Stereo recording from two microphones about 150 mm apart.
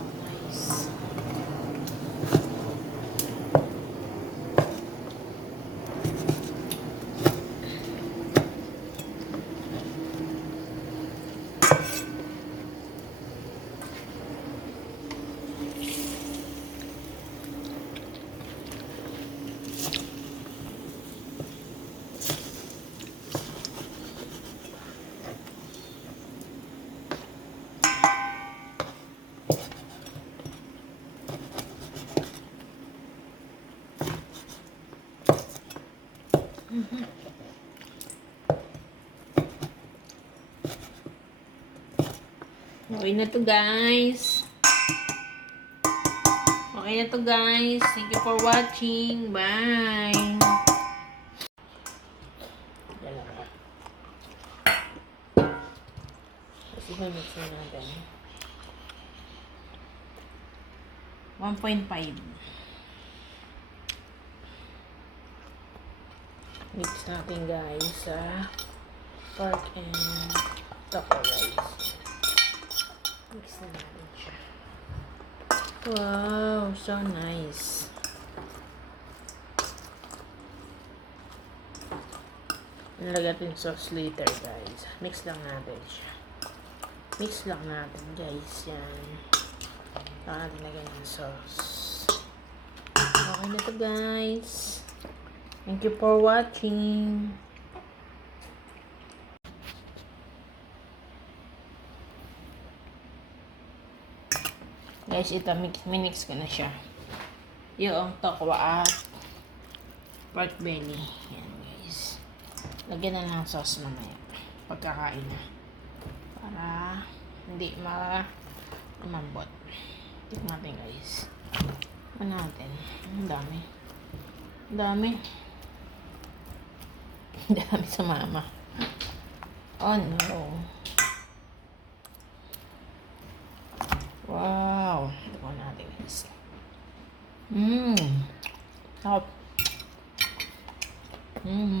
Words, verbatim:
Nice. Mm-hmm. Okay na to, guys. Okay na to, guys. Thank you for watching. Bye. Kasi mix na natin. one point five. Mix natin, guys, sa uh, pork and taco rice. Mix na natin siya. Wow, so nice. Nilagay natin sauce later, guys. Mix lang natin siya. Mix lang natin, guys. Yan. Saka natin lagyan ng sauce. Okay na to, guys. Thank you for watching. Guys, ito, mix, minix ko na siya. Yung tokwa at pork belly. Yan, guys. Lagyan na ng sauce mamaya. Pagkakain na. Para hindi ma umambot. Tignan natin, guys. Ano natin? Ang dami. Ang dami. Ang dami sa mama. Oh, no. Wow. Ito natin, guys. Mmm. Top. Mmm.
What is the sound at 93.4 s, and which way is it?
Speech, 25° left (ahead or behind).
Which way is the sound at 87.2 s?
20° left (ahead or behind).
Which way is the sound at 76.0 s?
30° left (ahead or behind).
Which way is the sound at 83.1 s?
25° left (ahead or behind).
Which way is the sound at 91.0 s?
20° left (ahead or behind).